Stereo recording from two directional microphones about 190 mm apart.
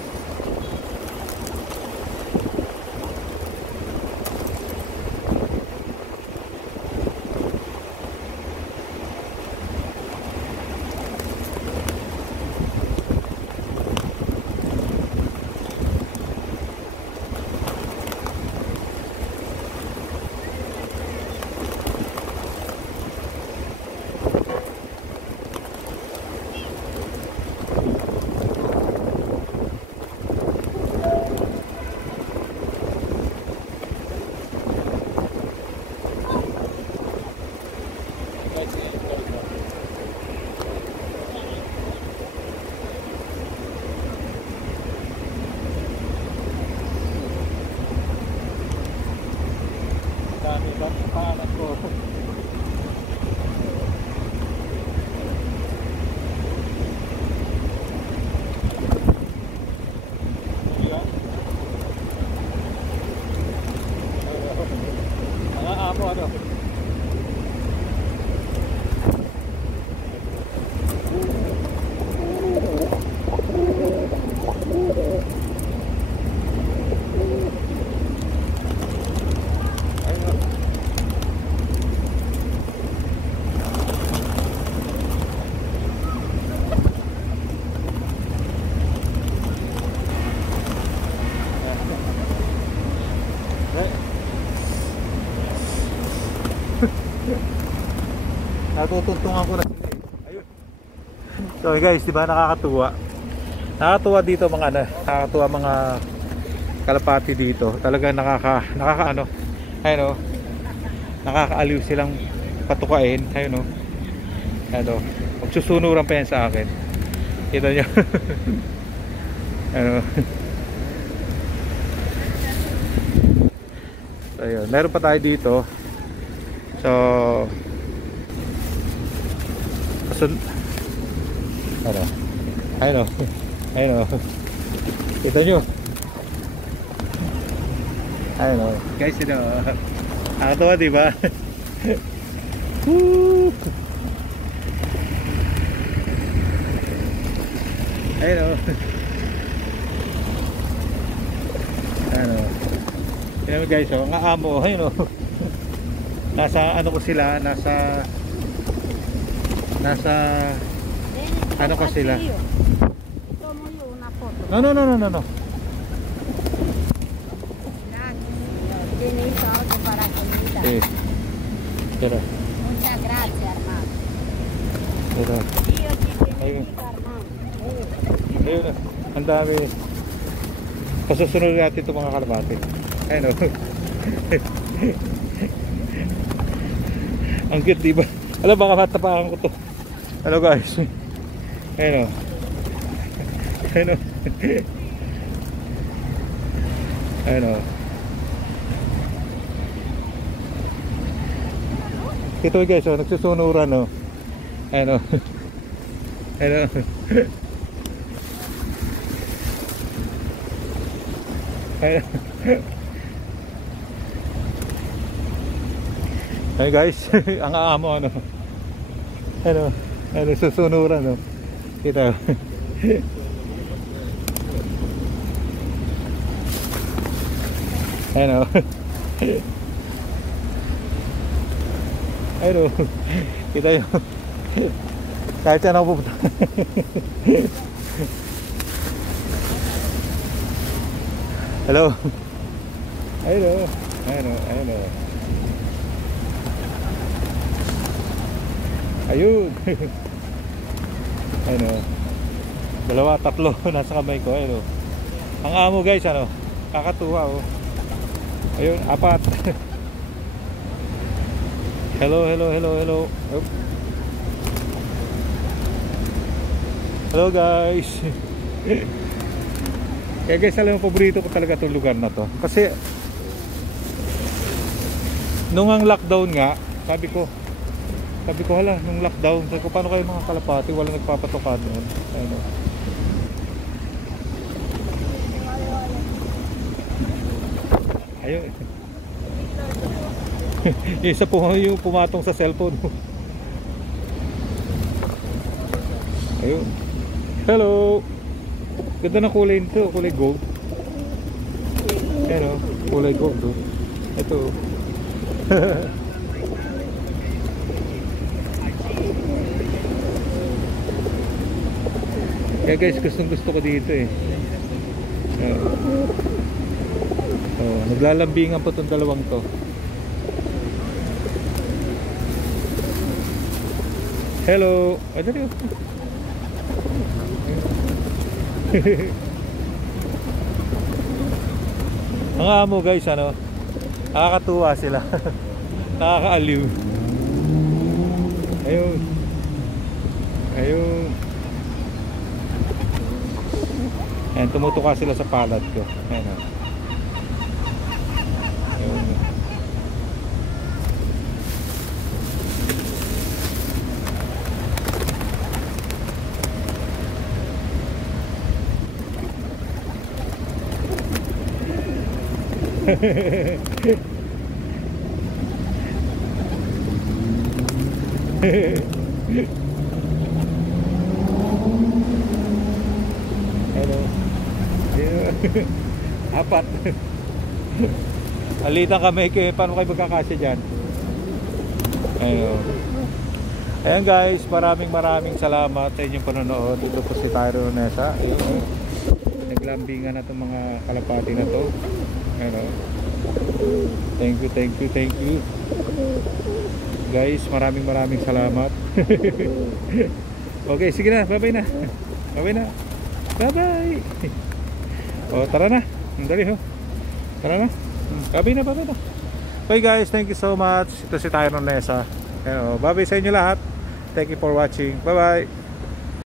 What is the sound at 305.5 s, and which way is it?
Speech, 20° right (ahead or behind).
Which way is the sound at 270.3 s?
55° right (ahead or behind).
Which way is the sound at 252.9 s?
35° right (ahead or behind).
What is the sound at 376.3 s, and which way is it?
Speech, 55° right (ahead or behind).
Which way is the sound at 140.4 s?
50° right (ahead or behind).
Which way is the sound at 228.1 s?
35° right (ahead or behind).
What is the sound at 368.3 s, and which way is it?
Speech, 45° right (ahead or behind).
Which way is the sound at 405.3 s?
40° right (ahead or behind).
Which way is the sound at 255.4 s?
35° right (ahead or behind).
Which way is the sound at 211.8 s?
50° right (ahead or behind).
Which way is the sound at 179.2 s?
25° right (ahead or behind).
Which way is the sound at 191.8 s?
50° right (ahead or behind).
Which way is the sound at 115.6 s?
5° right (ahead or behind).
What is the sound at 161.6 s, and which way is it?
Speech, 50° right (ahead or behind).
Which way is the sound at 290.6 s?
35° right (ahead or behind).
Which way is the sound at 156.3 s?
35° right (ahead or behind).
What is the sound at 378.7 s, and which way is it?
Speech, 30° right (ahead or behind).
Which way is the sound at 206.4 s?
55° right (ahead or behind).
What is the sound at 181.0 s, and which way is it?
Speech, 40° right (ahead or behind).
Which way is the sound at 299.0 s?
35° right (ahead or behind).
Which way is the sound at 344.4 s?
35° right (ahead or behind).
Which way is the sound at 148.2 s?
60° right (ahead or behind).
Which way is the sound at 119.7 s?
5° right (ahead or behind).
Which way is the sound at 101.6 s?
15° left (ahead or behind).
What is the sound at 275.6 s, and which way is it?
Speech, 30° right (ahead or behind).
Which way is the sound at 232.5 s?
40° right (ahead or behind).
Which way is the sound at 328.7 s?
50° right (ahead or behind).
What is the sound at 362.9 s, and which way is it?
Speech, 50° right (ahead or behind).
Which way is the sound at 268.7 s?
40° right (ahead or behind).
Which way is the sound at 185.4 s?
55° right (ahead or behind).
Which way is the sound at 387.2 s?
20° right (ahead or behind).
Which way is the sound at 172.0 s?
30° right (ahead or behind).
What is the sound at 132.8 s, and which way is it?
Speech, 25° right (ahead or behind).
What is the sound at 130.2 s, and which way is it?
Speech, 5° left (ahead or behind).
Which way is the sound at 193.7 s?
55° right (ahead or behind).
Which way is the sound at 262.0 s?
35° right (ahead or behind).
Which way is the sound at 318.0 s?
40° right (ahead or behind).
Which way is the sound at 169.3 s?
65° left (ahead or behind).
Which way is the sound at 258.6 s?
45° right (ahead or behind).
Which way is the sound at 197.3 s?
50° right (ahead or behind).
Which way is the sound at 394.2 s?
30° right (ahead or behind).